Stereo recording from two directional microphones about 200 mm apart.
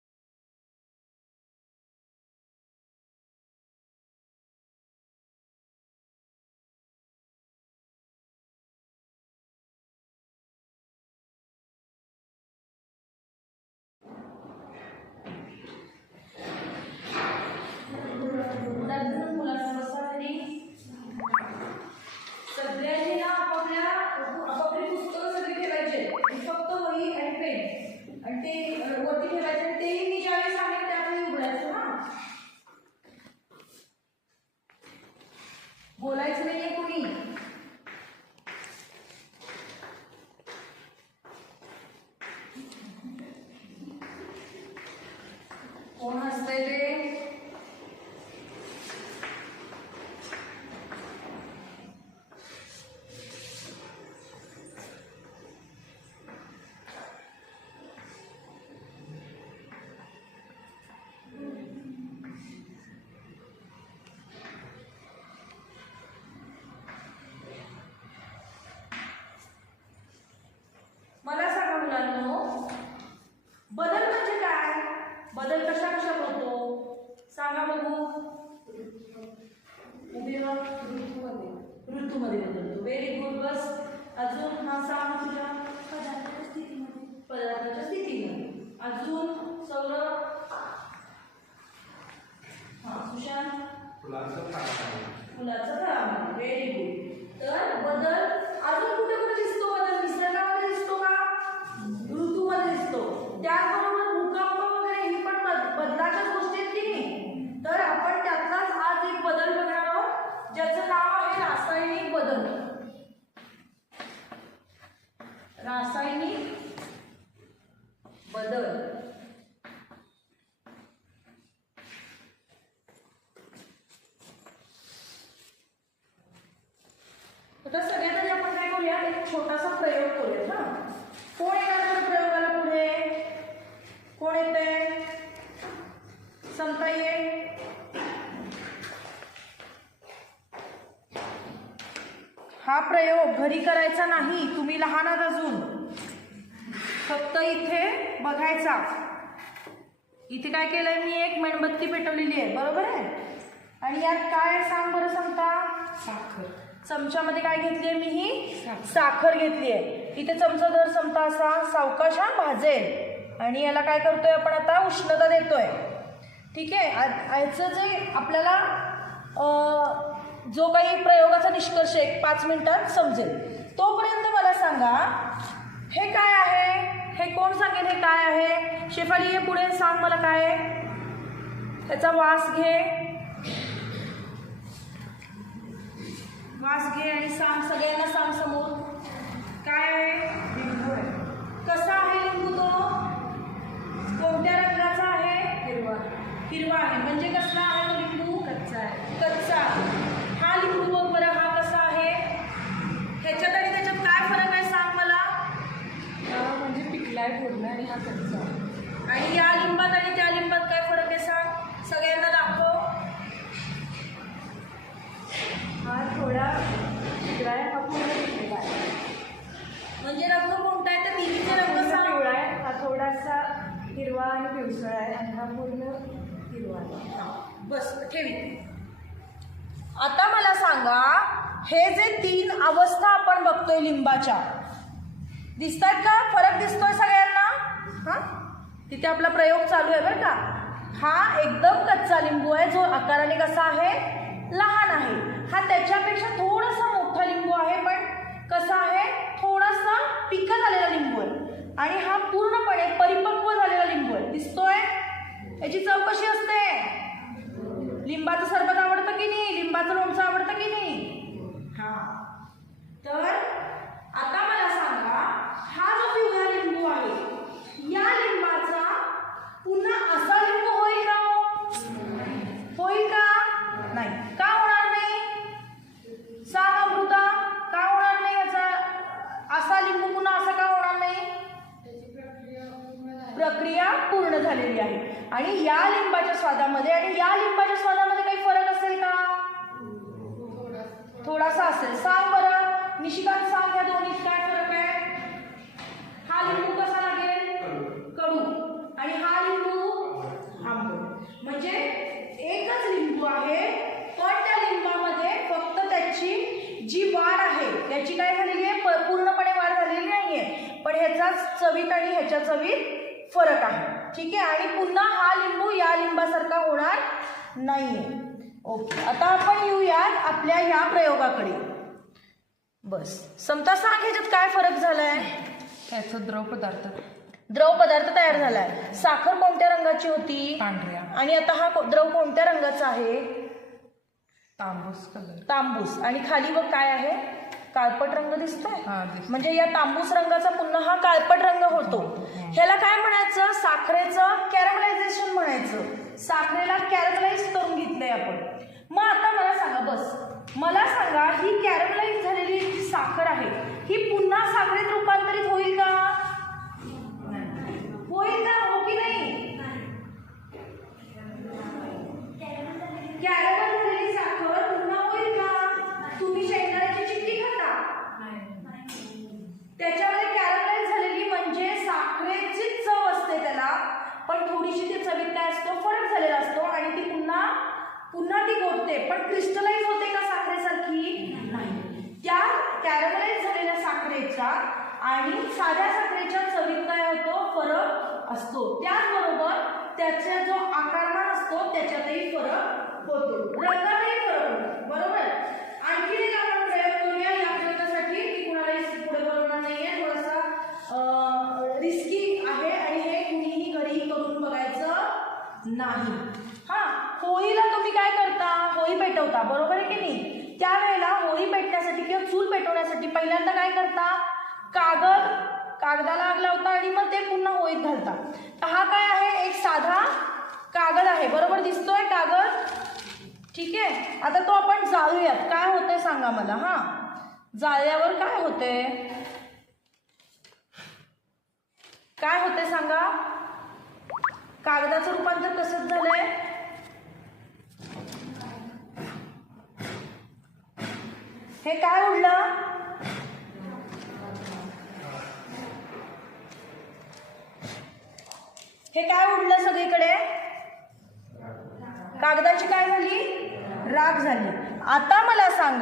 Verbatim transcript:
सगळ्यांनी ना आपापल्या आपापली पुस्तकं सगळी ठेवायचे फक्त वही आणि पेन आणि ते वरती ठेवायचे तेही मी ज्यावेळी सांगेन त्यावेळी उघडायचं हा बोलायचं नाहीये कोणी कोण हसतंय ते मला सांगा मुलांनो बदल म्हणजे काय बदल कशा कशात होतो सांगा बघू ऋतूमध्ये बदलतो व्हेरी गुड बस अजून हा सांग तुझ्या पदार्थाच्या स्थितीमध्ये पदार्थाच्या स्थितीमध्ये अजून सौरभ हा सुशांत फुलाचं फुलाचं फळामध्ये व्हेरी गुड तर बदल अजून कुठे कुठे दिसतो बदल निसर्गामध्ये दिसतो का ऋतूमध्ये दिसतो त्याचबरोबर भूकंप वगैरे ही पण बदलाच्याच गोष्टी आहेत की नाही तर आपण त्यातलाच आज एक बदल बघणार आहोत ज्याचं नाव आहे रासायनिक बदल रासायनिक बदल आता सगळ्यात आधी आपण काय करूया एक छोटासा प्रयोग करूया ना कोण येणार प्रयोगाला पुढे कोण येते समता ये हा प्रयोग घरी करायचा नाही तुम्ही लहान आहात अजून फक्त इथे बघायचा इथे काय केलंय मी एक मेणबत्ती पेटवलेली आहे बरोबर आहे आणि यात काय सांग बरं सांगता साखर चमच्यामध्ये काय घेतलीये मी ही साखर घेतली आहे इथे चमचा दर समता असा सावकाश हा भाजेल आणि याला काय करतोय आपण आता उष्णता देतोय ठीक आहे याचं जे आपल्याला जो काही प्रयोगाचा निष्कर्ष एक पाच मिनिटात समजेल तोपर्यंत मला सांगा हे काय आहे हे कोण सांगेल हे काय आहे शेफाली हे पुढे सांग मला काय आहे त्याचा वास घे वास घे आणि सांग सगळ्यांना सांग समोर काय आहे लिंबू आहे कसा आहे लिंबू तो कोणत्या रंगाचा आहे हिरवा हिरवा आहे म्हणजे कसला आहे तो लिंबू कच्चा आहे कच्चा हा लिंबू बघ बरं हा कसा आहे ह्याच्यात आणि त्याच्यात काय फरक आहे सांग मला म्हणजे पिकलाय पूर्ण आणि हा कच्चा आणि या लिंबात आणि त्या लिंबात काय फरक आहे सांग सगळ्यांना दाखव हा थोडा पिकलाय हा पूर्ण पिकलेला आहे म्हणजे रंग कोणता आहे तर तिन्हीचे रंग पिवळा आहे हा थोडासा हिरवा आणि पिवसळ आहे आणि हा पूर्ण हिरवा आहे बस ठेवी आता मला सांगा, हे जे तीन अवस्था आपण बघतोय लिंबाच्या, दिसतात का? फरक दिसतोय सगळ्यांना? हा, तिथे आपला प्रयोग चालू आहे बरं का. हा एकदम कच्चा लिंबू आहे, जो आकाराने कसा आहे? लहान आहे. हा त्याच्यापेक्षा थोडासा मोठा लिंबू आहे, पण कसा आहे? थोडासा पिका झालेला लिंबू आहे. आणि हा पूर्णपणे परिपक्व झालेला लिंबू आहे. दिसतोय? याची चव कशी असते? लिंबाचं सरबत आवडतं की नाही? लिंबाचं लोणचं आवडतं की नाही? हा. तर आता मला सांगा, हा जो पिवळा लिंबू आहे, या लिंबाचा पुन्हा असा लिंबू होईल का? होईल का? नाही. का होणार नाही? सांग अमृता, का होणार नाही? याचा असा लिंबू पुन्हा असा का होणार नाही? प्रक्रिया पूर्ण झालेली आहे. आणि या लिंबाच्या स्वादामध्ये आणि या लिंबाच्या स्वादामध्ये काही फरक असेल का? थोडासा असेल. सांग बरं निशिकांत, सांग या दोन्हीत काय फरक आहे? हा लिंबू कसा लागेल? कडू. आणि हा लिंबू आंबट. म्हणजे एकच लिंबू आहे, पण त्या लिंबामध्ये फक्त त्याची जी वाढ आहे त्याची काय झालेली आहे? पूर्णपणे वाढ झालेली नाहीये, पण ह्याचा चवीत आणि ह्याच्या चवीत फरक आहे. ठीक आहे. आणि पुन्हा हा लिंबू या लिंबासारखा होणार नाहीये. ओके. आता आपण येऊयात आपल्या या प्रयोगाकडे. बस समता, सांग ह्याच्यात काय फरक झालाय? त्याचा द्रव पदार्थ द्रव पदार्थ तयार झालाय. साखर कोणत्या रंगाची होती? पांढऱ्या. आणि आता हा द्रव कोणत्या रंगाचा आहे? तांबूस कलर. तांबूस. आणि खाली बघ काय आहे? काळपट रंग दिसतोय. म्हणजे या तांबूस रंगाचा पुन्हा हा काळपट रंग होतो. ह्याला काय म्हणायचं? साखरेचं कॅरमलायझेशन म्हणायचं. साखरेला कॅरमलाइज करून घेतलंय आपण. मग आता मला सांगा, बस मला सांगा, ही कॅरमलाइज झालेली जी साखर आहे ही पुन्हा साखरेत रूपांतरित होईल का? होईल का? हो की नाही? कॅरमल झालेली साखर पुन्हा होईल का? तुम्ही शेंगदाण्याची चिक्की खाता, त्याच्यामध्ये कॅरमलाइज झालेली म्हणजे साखरेची चव असते त्याला, पण थोडीशी ती चवीत काय असतो? फरक झालेला असतो. आणि ती पुन्हा पुन्हा ती गोठते, पण क्रिस्टलाइज होते का साखरेसारखी? नाही. त्या कॅरमलाइज झालेल्या साखरेच्या आणि साध्या साखरेच्या चवीत काय होतो? फरक असतो. त्याचबरोबर त्याचा जो आकारमान असतो त्याच्यातही फरक होतो, रंगातही फरक होतो. बरोबर. आणखी एक आपण प्रयोग करूया या प्रयोगासाठी, की कुणालाही पुढे बरोबर नाहीये, थोडासा रिस्की आहे आणि हे कुणीही घरी करून बघायचं नाही. हा, होळीला तुम्ही काय करता? होळी पेटवता, बरोबर आहे की नाही? त्यावेळेला होळी पेटण्यासाठी किंवा चूल पेटवण्यासाठी पहिल्यांदा काय करता? कागद कागदाला आग लावता आणि मग ते पुन्हा होळीत घालता. हा काय आहे? एक साधा कागद आहे, बरोबर दिसतोय कागद. ठीक आहे. आता तो आपण जाळूयात. काय होतंय सांगा मला. हा, जाळल्यावर काय होतंय? काय होतंय सांगा. कागदाचं रूपांतर कसं झालंय? हे काय उडलं? हे काय उडलं सगळीकडे? कागदाची काय झाली? राख झाली. आता मला सांगा,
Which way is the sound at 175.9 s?
20° left (ahead or behind).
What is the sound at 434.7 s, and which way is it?
Speech, 10° left (ahead or behind).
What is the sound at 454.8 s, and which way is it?
A woman's voice, centre (ahead or behind).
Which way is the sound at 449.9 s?
15° left (ahead or behind).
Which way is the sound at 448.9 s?
30° left (ahead or behind).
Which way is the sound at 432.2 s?
5° left (ahead or behind).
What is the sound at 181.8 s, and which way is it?
A woman's voice, centre (ahead or behind).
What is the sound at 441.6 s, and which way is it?
Speech, 10° left (ahead or behind).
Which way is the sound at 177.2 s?
Centre (ahead or behind).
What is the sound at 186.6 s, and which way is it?
A woman's voice, 55° left (ahead or behind).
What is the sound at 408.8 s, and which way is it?
A woman's voice, 10° left (ahead or behind).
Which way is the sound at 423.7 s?
Centre (ahead or behind).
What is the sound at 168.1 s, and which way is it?
A woman's voice, 20° left (ahead or behind).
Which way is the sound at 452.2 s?
15° left (ahead or behind).